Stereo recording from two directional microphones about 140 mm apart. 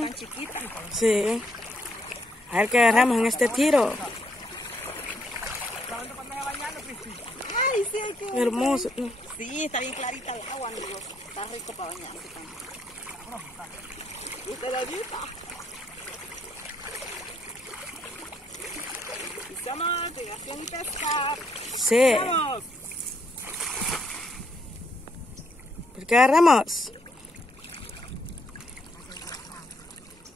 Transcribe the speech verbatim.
tan chiquita. Sí. A ver que agarramos en este tiro. Ay, sí, hay que... Hermoso. Sí, está bien clarita el agua, amigos. Está rico para bañarse también. ¿Usted la vista? Estamos haciendo pescar. Sí. Vamos. ¿Por qué agarramos?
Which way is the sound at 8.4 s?
5° right (ahead or behind).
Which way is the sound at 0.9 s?
Centre (ahead or behind).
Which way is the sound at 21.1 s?
35° left (ahead or behind).